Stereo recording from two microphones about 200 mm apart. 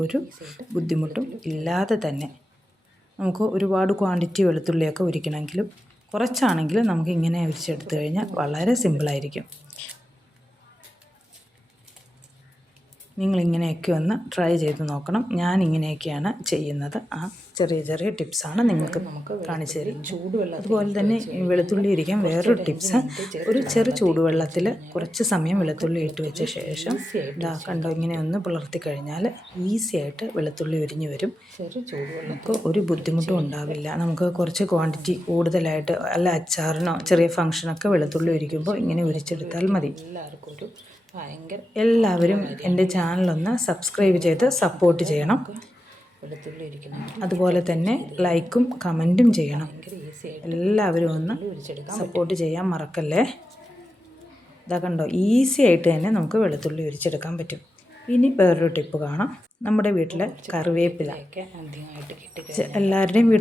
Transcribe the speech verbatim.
ഒരു ബുദ്ധിമുട്ടും ഇല്ലാതെ തന്നെ നമുക്ക് ഒരുപാട് ക്വാണ്ടിറ്റി വെളുത്തുള്ളിയൊക്കെ ഉരിക്കണമെങ്കിലും കുറച്ചാണെങ്കിലും നമുക്ക് ഇങ്ങനെ ഉരിച്ചെടുത്തു കഴിഞ്ഞാൽ വളരെ സിമ്പിളായിരിക്കും. നിങ്ങളിങ്ങനെയൊക്കെ ഒന്ന് ട്രൈ ചെയ്ത് നോക്കണം. ഞാൻ ഇങ്ങനെയൊക്കെയാണ് ചെയ്യുന്നത്. ആ ചെറിയ ചെറിയ ടിപ്സാണ് നിങ്ങൾക്ക് നമുക്ക് കാണിച്ചു തരും. ചൂടുവെള്ളം അതുപോലെ തന്നെ വെളുത്തുള്ളി ഇരിക്കാൻ വേറൊരു ടിപ്സ്, ഒരു ചെറു ചൂടുവെള്ളത്തിൽ കുറച്ച് സമയം വെളുത്തുള്ളി ഇട്ട് വെച്ച ശേഷം ഇതാ കണ്ടോ ഇങ്ങനെ ഒന്ന് പുലർത്തി കഴിഞ്ഞാൽ ഈസി ആയിട്ട് വെളുത്തുള്ളി ഉരിഞ്ഞു വരും. ചെറു ചൂടുവെള്ളമൊക്കെ ഒരു ബുദ്ധിമുട്ടും ഉണ്ടാവില്ല. നമുക്ക് കുറച്ച് ക്വാണ്ടിറ്റി കൂടുതലായിട്ട് അല്ല അച്ചാറിനോ ചെറിയ ഫംഗ്ഷനൊക്കെ വെളുത്തുള്ളി ഉരിക്കുമ്പോൾ ഇങ്ങനെ ഉരിച്ചെടുത്താൽ മതി. എല്ലാവർക്കും ഒരു ഭയങ്കര എല്ലാവരും എൻ്റെ ചാനലൊന്ന് സബ്സ്ക്രൈബ് ചെയ്ത് സപ്പോർട്ട് ചെയ്യണം. വെളുത്തുള്ളി ഇരിക്കണം. അതുപോലെ തന്നെ ലൈക്കും കമൻറ്റും ചെയ്യണം. എല്ലാവരും ഒന്ന് സപ്പോർട്ട് ചെയ്യാൻ മറക്കല്ലേ. ഇതാ കണ്ടോ ഈസി ആയിട്ട് തന്നെ നമുക്ക് വെളുത്തുള്ളി ഉരിച്ചെടുക്കാൻ പറ്റും. ഇനി വേറൊരു ടിപ്പ് കാണാം. നമ്മുടെ വീട്ടിലെ കറിവേപ്പില എല്ലാവരുടെയും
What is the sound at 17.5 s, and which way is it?
Speech, 20° left (ahead or behind).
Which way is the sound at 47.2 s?
5° left (ahead or behind).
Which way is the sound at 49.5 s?
40° right (ahead or behind).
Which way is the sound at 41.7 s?
Centre (ahead or behind).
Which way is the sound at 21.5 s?
Centre (ahead or behind).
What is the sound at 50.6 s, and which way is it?
A woman's voice, centre (ahead or behind).